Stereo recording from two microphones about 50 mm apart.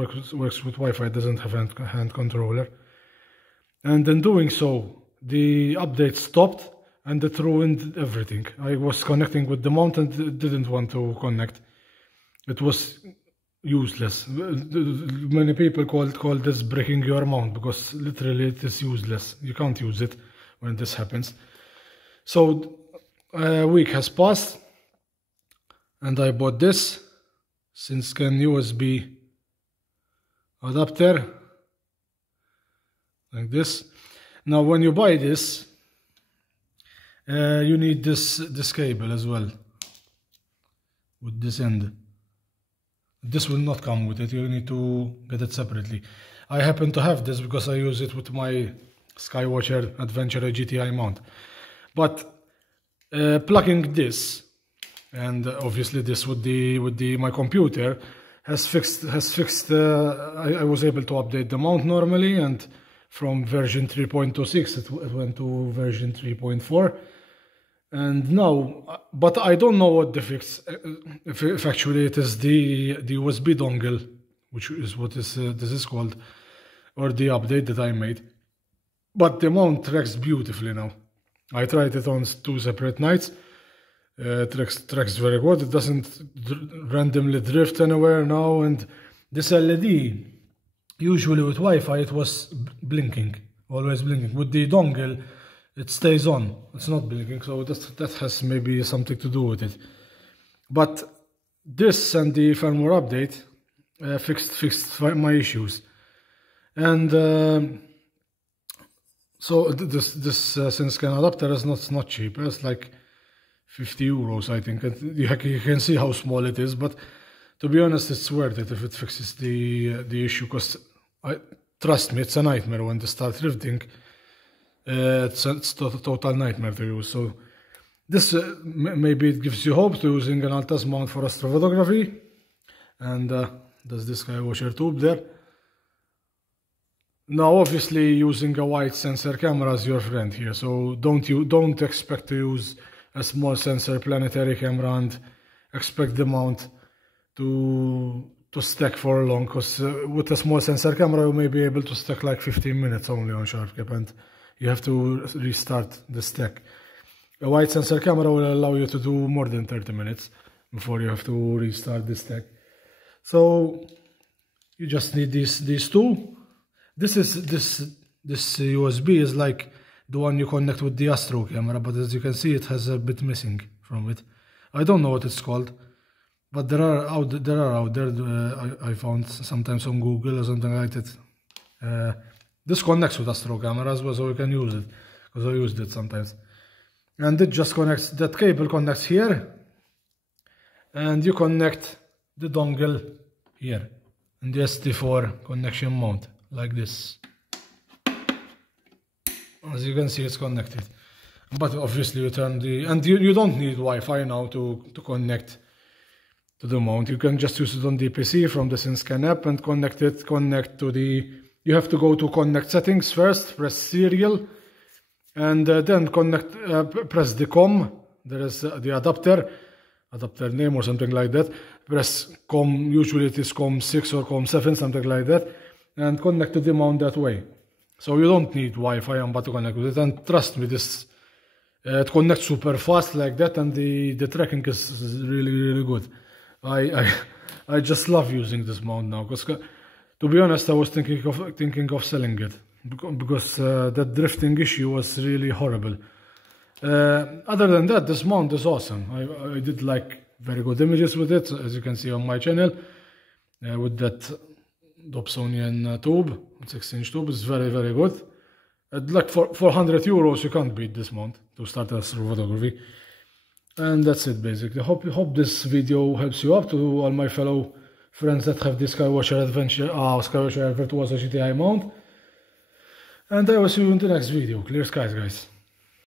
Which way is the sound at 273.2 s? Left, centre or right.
Left.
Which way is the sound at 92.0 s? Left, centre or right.
Right.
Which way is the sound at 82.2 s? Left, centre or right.
Left.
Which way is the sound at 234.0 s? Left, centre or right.
Left.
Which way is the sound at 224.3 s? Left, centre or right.
Left.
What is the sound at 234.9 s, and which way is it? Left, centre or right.
A man's voice, left.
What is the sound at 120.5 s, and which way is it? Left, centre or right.
A man's voice, left.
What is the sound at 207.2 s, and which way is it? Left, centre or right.
Speech, left.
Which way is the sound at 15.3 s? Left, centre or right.
Right.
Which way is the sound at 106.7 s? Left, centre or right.
Left.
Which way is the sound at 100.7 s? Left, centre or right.
Left.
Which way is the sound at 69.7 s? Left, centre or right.
Left.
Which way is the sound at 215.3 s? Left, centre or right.
Left.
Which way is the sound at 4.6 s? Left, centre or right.
Left.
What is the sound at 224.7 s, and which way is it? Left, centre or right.
A man's voice, left.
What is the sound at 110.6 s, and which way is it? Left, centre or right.
Speech, centre.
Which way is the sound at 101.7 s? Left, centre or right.
Left.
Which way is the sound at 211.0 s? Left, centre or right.
Right.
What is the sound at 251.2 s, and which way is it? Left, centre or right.
A man's voice, centre.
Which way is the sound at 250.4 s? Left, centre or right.
Left.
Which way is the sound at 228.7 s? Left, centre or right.
Left.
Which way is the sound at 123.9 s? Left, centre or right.
Left.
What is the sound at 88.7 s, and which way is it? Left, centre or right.
Speech, left.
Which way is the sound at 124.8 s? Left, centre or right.
Centre.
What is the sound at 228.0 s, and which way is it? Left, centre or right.
Speech, centre.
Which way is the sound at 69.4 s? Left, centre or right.
Centre.